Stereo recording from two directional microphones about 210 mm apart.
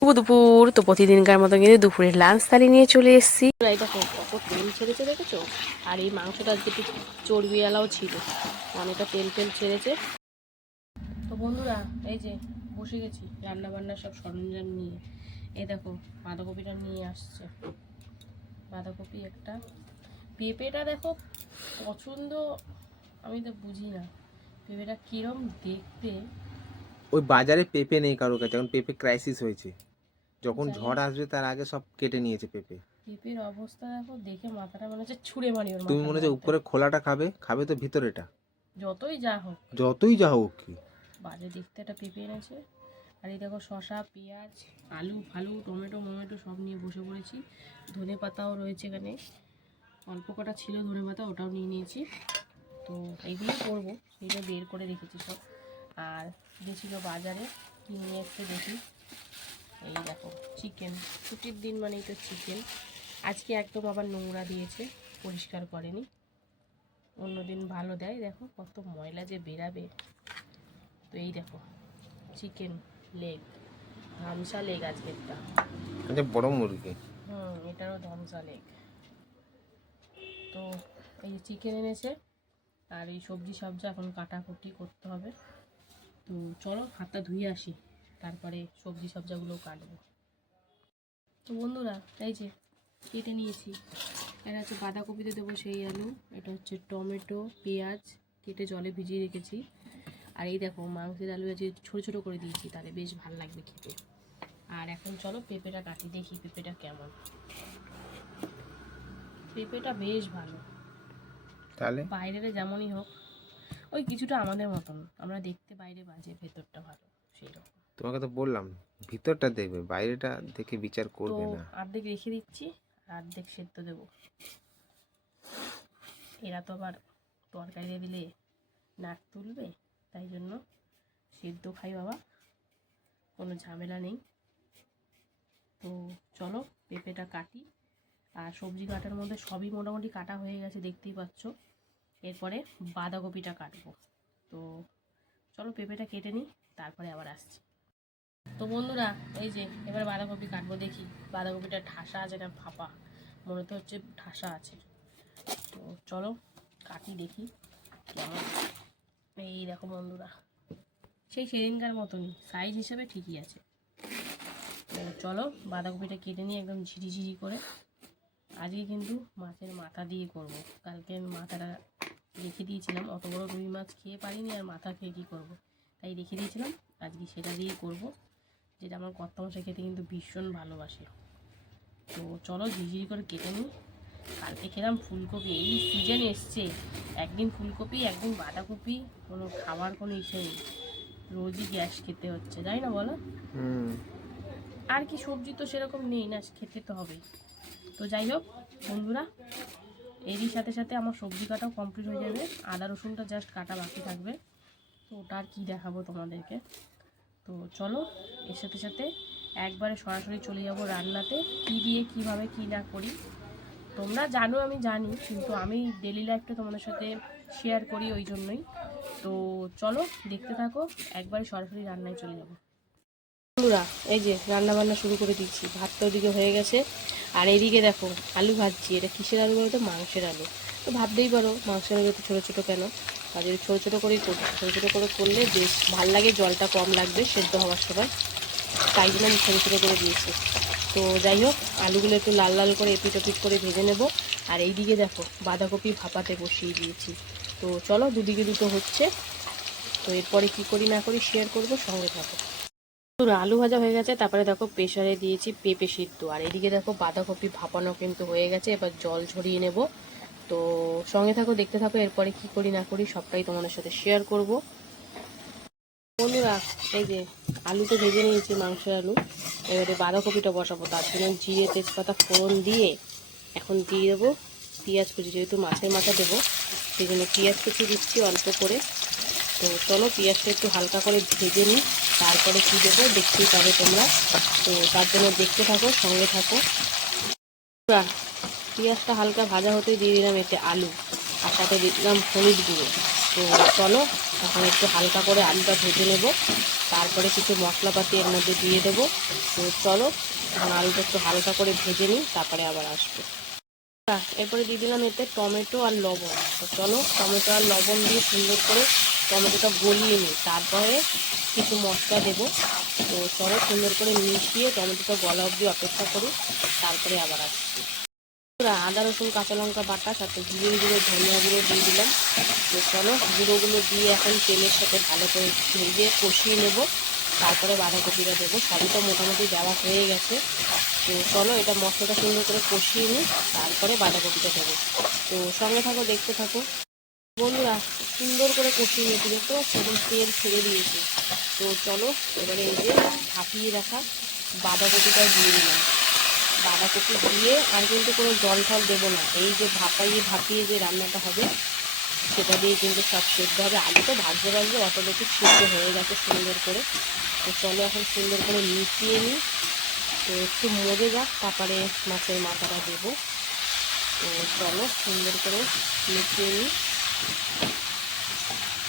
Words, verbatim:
দুপুর তো প্রতিদিনকার মতো কিন্তু দুপুরের লাঞ্চ থালি নিয়ে চলে এসেছি। এই দেখো কত তেল ছেড়েছে দেখেছো, আর এই মাংসটা যেটি চর্বিওয়ালাও ছিল, অনেকটা তেল তেল ছেড়েছে। তো বন্ধুরা এই যে বসে গেছি রান্না বান্নার সব সরঞ্জাম নিয়ে। এই দেখো বাঁধাকপিটা নিয়ে আসছে, বাঁধাকপি একটা, পেঁপেটা দেখো পছন্দ আমি তো বুঝি না পেঁপেটা কিরম দেখতে। ওই বাজারে পেঁপে নেই কারোর কাছে, এখন পেঁপে ক্রাইসিস হয়েছে, যখন ঝড় আসবে তার আগে সব কেটে নিয়েছে পেঁপে। পেঁপের অবস্থা দেখো, দেখে মাথাটা মনে হচ্ছে ছুঁড়ে মারি। তুমি মনে হচ্ছে উপরে খোলাটা খাবে, খাবে তো ভিতরেটা। যতই যা হোক যতই যা হোক কি বাজে দেখতে একটা পেঁপে এনেছে। আর এই দেখো শসা, পেঁয়াজ, আলু ফালু, টমেটো মমেটো সব নিয়ে বসে পড়েছি। ধনে পাতাও রয়েছে এখানে, অল্প কটা ছিল ধনে পাতা, ওটাও নিয়ে নিয়েছি। তো এইগুলোই করবো, সেইটা বের করে রেখেছি সব। আর গেছিলো বাজারে, কি নিয়ে এসছে দেখি। এই দেখো চিকেন, ছুটির দিন মানেই তো চিকেন। আজকে একদম আবার নোংরা দিয়েছে, পরিষ্কার করেনি। অন্যদিন ভালো দেয়, দেখো কত ময়লা যে বেরাবে। তো এই দেখো চিকেন লেগ, ধামসা লেগ আজকেরটা, এটা বড় মুরগি। হুম এটারও ধামসা লেগ। তো এই চিকেন এনেছে, আর এই সবজি সবজি এখন কাটাকুটি করতে হবে। তো চলো হাতটা ধুয়ে আসি, তারপরে সবজি সবজিগুলোও কাটবো। তো বন্ধুরা এই যে কেটে নিয়েছি, এটা হচ্ছে বাঁধাকপিতে দেবো সেই আলু, এটা হচ্ছে টমেটো পেঁয়াজ কেটে জলে ভিজিয়ে রেখেছি। আর এই দেখো মাংসের আলু আজকে ছোটো ছোটো করে দিয়েছি, তাহলে বেশ ভালো লাগবে খেতে। আর এখন চলো পেঁপেটা কাটি, দেখি পেঁপেটা কেমন। পেঁপেটা বেশ ভালো, তাহলে বাইরের যেমনই হোক ওই কিছুটা আমাদের মতন, আমরা দেখতে বাইরে বাজে, ভেতরটা ভালো সেই রকম। তোমাকে তো বললাম ভিতরটা দেখবে, বাইরেটা দেখে বিচার করবে না। অর্ধেক রেখে দিচ্ছি, অর্ধেক সেদ্ধ দেবো। এরা তো আবার তরকারি দিলে নাক তুলবে, তাই জন্য সেদ্ধ খাই বাবা, কোনো ঝামেলা নেই। তো চলো পেঁপেটা কাটি। আর সবজি কাটার মধ্যে সবই মোটামুটি কাটা হয়ে গেছে, দেখতেই পাচ্ছ। এরপরে বাঁধাকপিটা কাটবো। তো চলো পেঁপেটা কেটে নিই, তারপরে আবার আসছি। তো বন্ধুরা এই যে এবার বাঁধাকপি কাটবো, দেখি বাঁধাকপিটা ঠাসা আছে না ফাঁপা, মনে তো হচ্ছে ঠাসা আছে। তো চলো কাটি দেখি কেমন। এই দেখো বন্ধুরা সেই সেদিনকার মতনই সাইজ হিসেবে ঠিকই আছে। তো চলো বাঁধাকপিটা কেটে নিই একদম ঝিরিঝিরি করে। আজকে কিন্তু মাছের মাথা দিয়ে করব, কালকে মাথাটা রেখে দিয়েছিলাম, অত বড় রুই মাছ খেয়ে পারিনি, আর মাথা খেয়ে কী করবো, তাই রেখে দিয়েছিলাম। আজকে সেটা দিয়ে করব, যেটা আমার কর্তামশাই খেতে কিন্তু ভীষণ ভালোবাসে। তো চলো ঝিরিঝিরি করে কেটে নিই। কালকে খেলাম ফুলকপি, এই সিজন এসছে, একদিন ফুলকপি একদিন বাঁধাকপি, কোনো খাবার কোনো ইসে নেই, রোজই গ্যাস খেতে হচ্ছে, তাই না বলো? আর কি সবজি তো সেরকম নেই না, খেতে তো হবেই। তো যাই হোক বন্ধুরা, এরই সাথে সাথে আমার সবজি কাটাও কমপ্লিট হয়ে যাবে। আদা রসুনটা জাস্ট কাটা বাকি থাকবে, তো ওটা আর কী দেখাবো তোমাদেরকে। তো চলো এর সাথে সাথে একবারে সরাসরি চলে যাব রান্নাতে, কী দিয়ে কীভাবে কী না করি তোমরা জানো, আমি জানি, কিন্তু আমি ডেলি লাইফটা তোমাদের সাথে শেয়ার করি ওই জন্যই। তো চলো দেখতে থাকো, একবারে সরাসরি রান্নায় চলে যাবো। বন্ধুরা এই যে রান্না বান্না শুরু করে দিচ্ছি, ভাতটা ওদিকে হয়ে গেছে, আর এদিকে দেখো আলু ভাজছি। এটা কিসের আলু বলতো? মাংসের আলু। তো ভাবতেই পারো মাংসের আলু তো ছোটো ছোটো কেন, আর যদি ছোটো ছোটো করেই করবো, ছোটো ছোটো করে করলে বেশ ভাল লাগে, জলটা কম লাগবে সেদ্ধ হওয়ার সময়, তাই জন্য আমি ছোটো ছোটো করে দিয়েছি। তো যাই হোক আলুগুলো একটু লাল লাল করে এপিট ওপিট করে ভেজে নেব। আর এই দিকে দেখো বাঁধাকপি ভাপাতে বসিয়ে দিয়েছি। তো চলো দুদিকে দুটো হচ্ছে, তো এরপরে কি করি না করি শেয়ার করবো, সঙ্গে থাকো। আলু ভাজা হয়ে গেছে, তারপরে দেখো প্রেসারে দিয়েছি পেঁপে সিদ্ধ, আর এদিকে দেখো বাঁধাকপি ভাপানো কিন্তু হয়ে গেছে, এবার জল ঝরিয়ে নেব। তো সঙ্গে থাকো, দেখতে থাকো, এরপরে কি করি না করি সবটাই তোমাদের সাথে শেয়ার করব। বন্ধুরা এই যে আলু তো ভেজে নিয়েছি, মাংসের আলু, এবারে বাঁধাকপিটা বসাবো। তার জন্য জিরে তেজপাতা ফোড়ন দিয়ে এখন দিয়ে দেবো পেঁয়াজ কুচি, যেহেতু মাছের মাথা দেবো সেই জন্য পেঁয়াজ কুচি দিচ্ছি অল্প করে। তো চলো পেঁয়াজটা একটু হালকা করে ভেজে নিই, তারপরে কী দেবো দেখতেই পাবে তোমরা। তো তার জন্য দেখতে থাকো, সঙ্গে থাকো। পেঁয়াজটা হালকা ভাজা হতে দিয়ে দিলাম এতে আলু, আর সাথে দিয়ে দিলাম হলুদ গুঁড়ো। তো চলো এখন একটু হালকা করে আলুটা ভেজে নেব, তারপরে কিছু মশলাপাতি এর মধ্যে দিয়ে দেবো। তো চলো এখন আলুটা একটু হালকা করে ভেজে নিই, তারপরে আবার আসবো। এরপরে দিয়ে দিলাম এতে টমেটো আর লবণ। তো চলো টমেটো আর লবণ দিয়ে সুন্দর করে টমেটোটা গলিয়ে নিই, তারপরে কিছু মশলা দেবো। তো চলো সুন্দর করে মিশিয়ে টমেটোটা গলা অবধি অপেক্ষা করি, তারপরে আবার আসছি। আদা রসুন কাঁচা লঙ্কা বাটা, সাথে জিরে গুঁড়ো ধনিয়া গুঁড়ো দিয়ে দিলাম। তো চলো গুঁড়োগুলো দিয়ে এখন তেলের সাথে ভালো করে ভেজে কষিয়ে নেব, তারপরে বাঁধাকপিটা দেবো। সবই তো মোটামুটি দেওয়া হয়ে গেছে। তো চলো এটা মশলাটা সুন্দর করে কষিয়ে নিই, তারপরে বাঁধাকপিটা দেবো। তো সঙ্গে থাকো, দেখতে থাকো। বন্ধুরা সুন্দর করে কষিয়ে নিয়েছি, তো সেরকম তেল ছেড়ে দিয়েছি। তো চলো এবারে এই যে ভাপিয়ে রাখা বাঁধাকপিটা দিয়ে দিলাম। বাঁধাকপি দিয়ে আর কিন্তু কোনো জল ফল দেবো না, এই যে ভাপাইয়ে ভাপিয়ে যে রান্নাটা হবে সেটা দিয়ে কিন্তু সব সেদ্ধ হবে। আলু তো ভাজতে ভাজতে অটোমেটিক সেদ্ধ হয়ে গেছে সুন্দর করে। তো চলো এখন সুন্দর করে মিশিয়ে নিই, তো একটু মজে যাক, তারপরে মাছের মাথাটা দেবো। তো চলো সুন্দর করে মিশিয়ে নিই।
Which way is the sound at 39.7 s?
15° left (ahead or behind).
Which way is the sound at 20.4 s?
15° left (ahead or behind).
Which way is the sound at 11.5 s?
10° left (ahead or behind).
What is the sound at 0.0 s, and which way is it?
Speech, centre (ahead or behind).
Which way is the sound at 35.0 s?
20° left (ahead or behind).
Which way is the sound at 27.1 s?
10° left (ahead or behind).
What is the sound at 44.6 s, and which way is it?
Speech, 55° left (ahead or behind).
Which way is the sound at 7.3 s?
10° right (ahead or behind).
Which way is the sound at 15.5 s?
60° left (ahead or behind).